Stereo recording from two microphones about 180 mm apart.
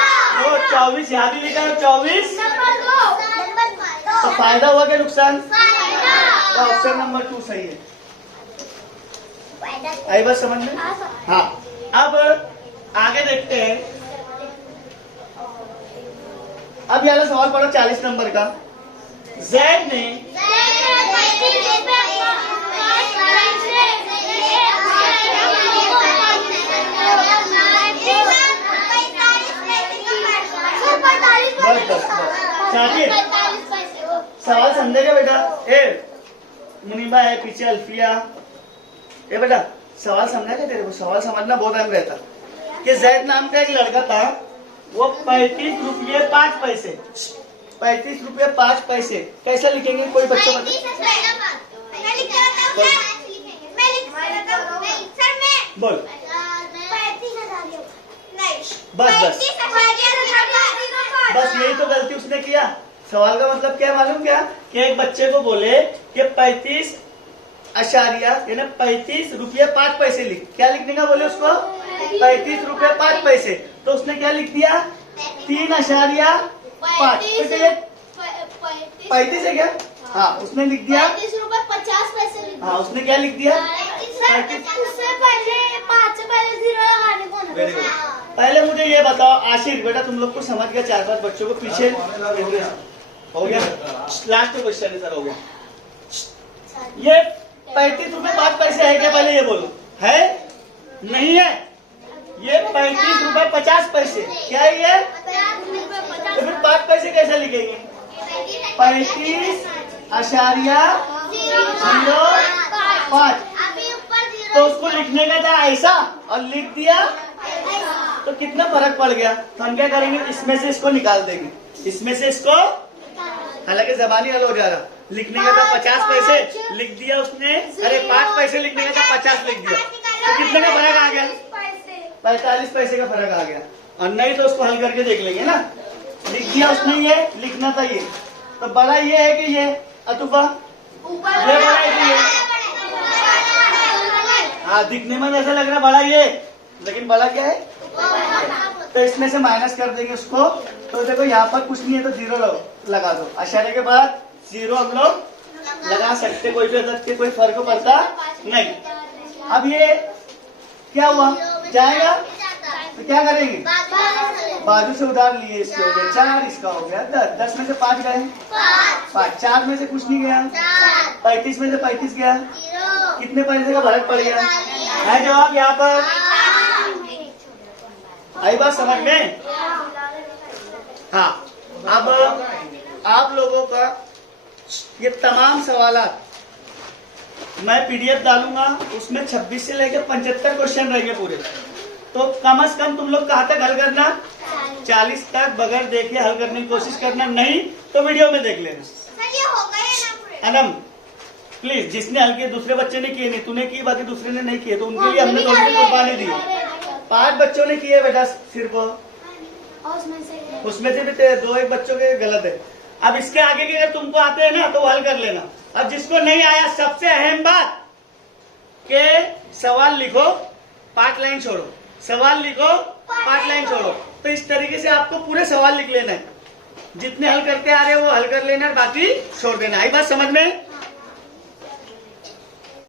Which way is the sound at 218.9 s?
65° right (ahead or behind).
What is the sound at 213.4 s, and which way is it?
A woman's voice, 45° right (ahead or behind).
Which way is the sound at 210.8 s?
50° right (ahead or behind).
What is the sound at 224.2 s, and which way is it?
Speech, 60° right (ahead or behind).